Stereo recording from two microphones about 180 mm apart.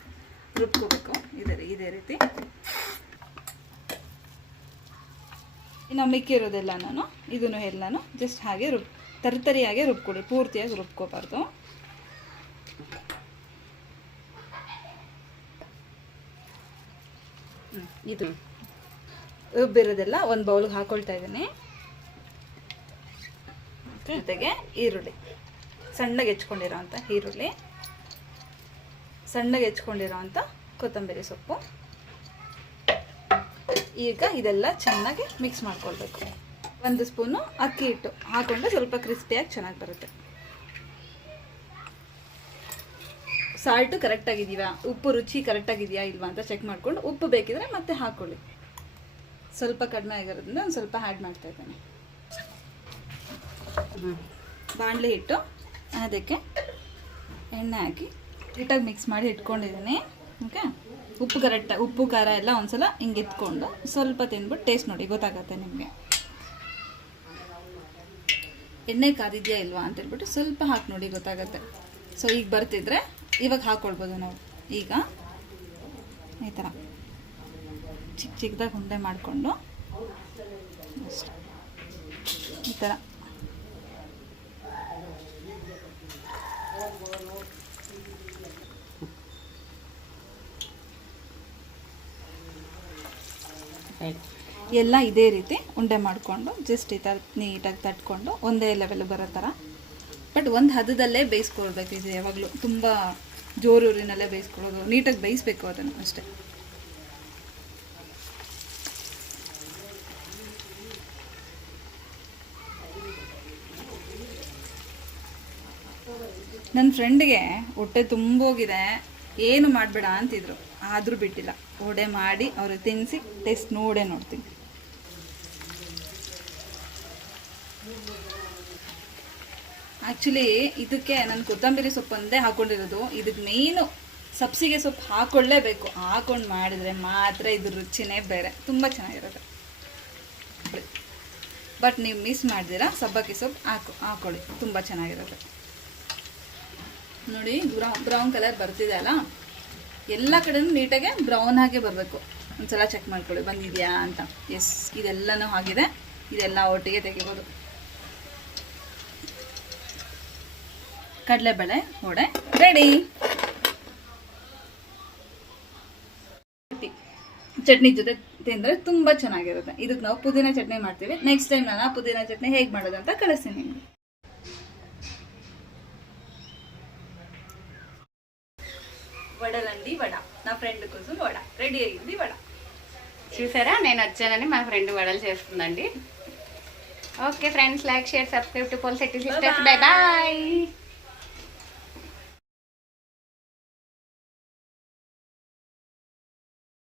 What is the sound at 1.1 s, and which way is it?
Speech, 90° left.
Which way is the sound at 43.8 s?
10° left (ahead or behind).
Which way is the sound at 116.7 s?
55° right (ahead or behind).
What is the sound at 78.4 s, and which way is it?
A woman's voice, 40° right (ahead or behind).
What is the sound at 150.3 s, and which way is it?
A woman's voice, 45° right (ahead or behind).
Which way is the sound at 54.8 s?
35° right (ahead or behind).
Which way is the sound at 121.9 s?
60° right (ahead or behind).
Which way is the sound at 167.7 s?
45° left (ahead or behind).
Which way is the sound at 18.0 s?
25° left (ahead or behind).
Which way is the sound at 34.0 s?
15° left (ahead or behind).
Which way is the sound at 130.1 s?
50° right (ahead or behind).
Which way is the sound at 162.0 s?
65° right (ahead or behind).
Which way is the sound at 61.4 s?
35° right (ahead or behind).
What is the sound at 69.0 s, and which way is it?
A woman's voice, 45° right (ahead or behind).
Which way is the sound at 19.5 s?
20° left (ahead or behind).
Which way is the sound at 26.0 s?
10° left (ahead or behind).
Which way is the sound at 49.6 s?
15° left (ahead or behind).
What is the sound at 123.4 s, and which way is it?
Speech, 50° right (ahead or behind).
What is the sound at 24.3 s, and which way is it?
Speech, 10° left (ahead or behind).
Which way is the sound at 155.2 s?
45° right (ahead or behind).